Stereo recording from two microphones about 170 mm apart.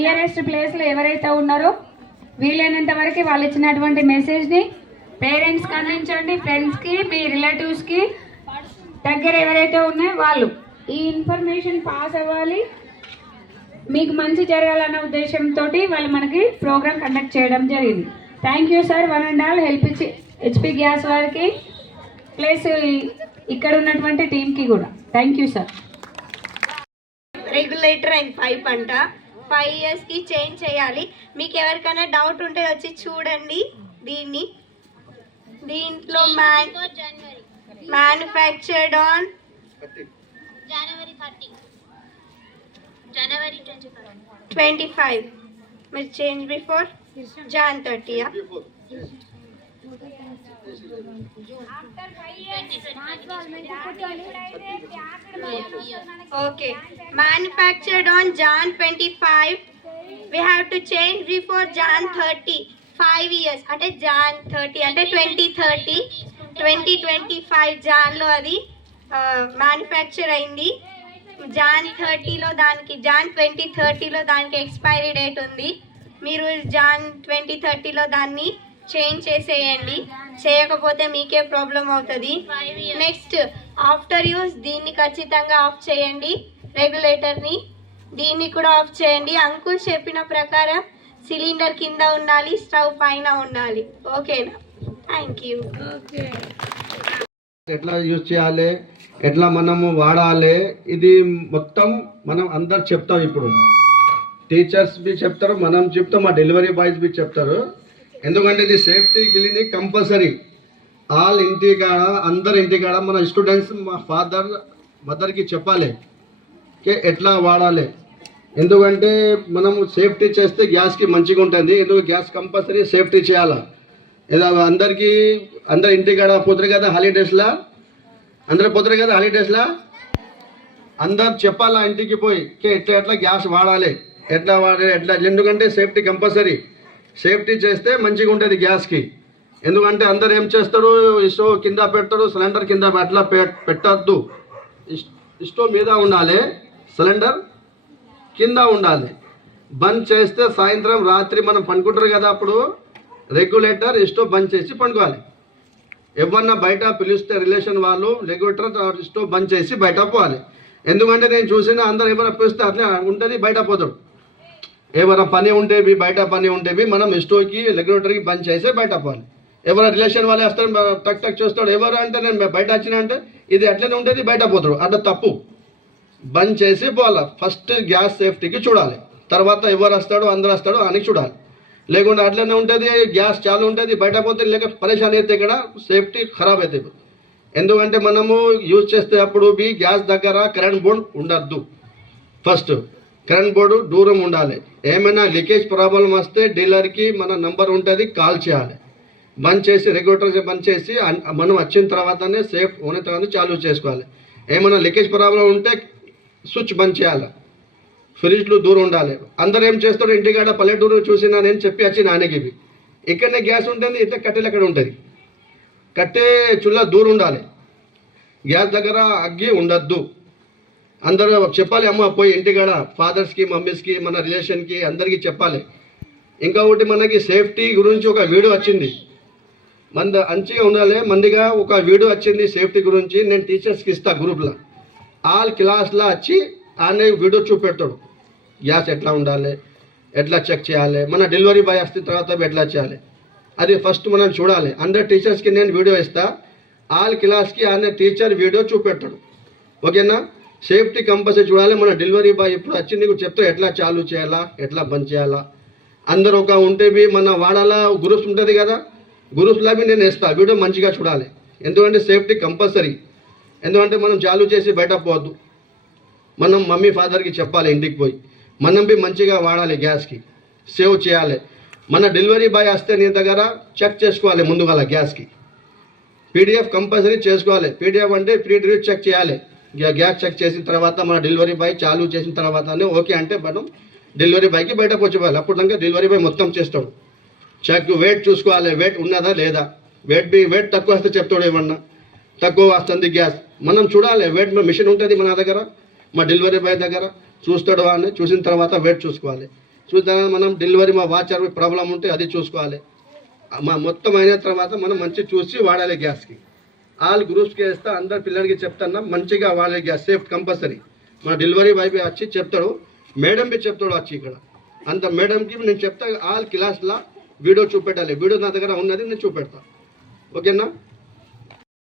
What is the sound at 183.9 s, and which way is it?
A man's voice, 40° right (ahead or behind).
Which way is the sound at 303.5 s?
65° right (ahead or behind).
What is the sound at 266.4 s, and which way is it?
A man's voice, 50° right (ahead or behind).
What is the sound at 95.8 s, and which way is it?
Speech, 90° right.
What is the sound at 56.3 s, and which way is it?
A woman's voice, 45° right (ahead or behind).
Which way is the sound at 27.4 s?
50° right (ahead or behind).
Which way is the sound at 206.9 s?
45° right (ahead or behind).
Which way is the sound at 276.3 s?
50° right (ahead or behind).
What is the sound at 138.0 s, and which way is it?
A man's voice, 70° right (ahead or behind).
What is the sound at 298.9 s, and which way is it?
A man's voice, 45° right (ahead or behind).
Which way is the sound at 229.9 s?
45° right (ahead or behind).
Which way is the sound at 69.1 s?
45° right (ahead or behind).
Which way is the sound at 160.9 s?
45° right (ahead or behind).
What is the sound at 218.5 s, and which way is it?
A man's voice, 45° right (ahead or behind).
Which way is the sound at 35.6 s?
45° right (ahead or behind).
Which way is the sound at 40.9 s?
45° right (ahead or behind).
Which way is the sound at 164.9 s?
40° right (ahead or behind).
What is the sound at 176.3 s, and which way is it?
A man's voice, 45° right (ahead or behind).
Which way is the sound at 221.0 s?
55° right (ahead or behind).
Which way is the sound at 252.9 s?
55° right (ahead or behind).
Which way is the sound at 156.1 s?
45° right (ahead or behind).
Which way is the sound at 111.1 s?
50° right (ahead or behind).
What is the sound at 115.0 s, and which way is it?
A man's voice, 35° right (ahead or behind).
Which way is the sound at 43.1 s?
45° right (ahead or behind).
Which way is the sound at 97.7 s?
45° right (ahead or behind).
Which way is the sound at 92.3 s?
45° right (ahead or behind).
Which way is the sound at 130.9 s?
50° right (ahead or behind).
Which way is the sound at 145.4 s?
40° right (ahead or behind).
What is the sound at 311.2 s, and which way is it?
A man's voice, 80° right.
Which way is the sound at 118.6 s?
30° right (ahead or behind).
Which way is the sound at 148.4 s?
40° right (ahead or behind).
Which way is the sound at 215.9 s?
50° right (ahead or behind).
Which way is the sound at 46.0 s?
45° right (ahead or behind).